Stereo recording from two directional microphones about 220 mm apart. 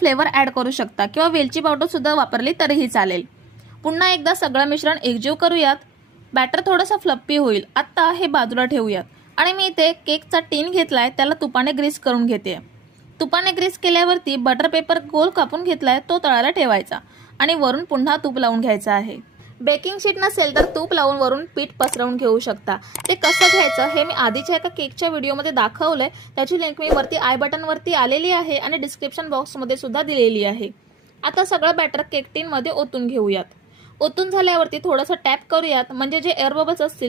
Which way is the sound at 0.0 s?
10° right (ahead or behind).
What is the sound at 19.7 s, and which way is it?
Speech, 15° right (ahead or behind).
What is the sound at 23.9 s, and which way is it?
A woman's voice, 15° right (ahead or behind).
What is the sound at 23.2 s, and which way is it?
Speech, centre (ahead or behind).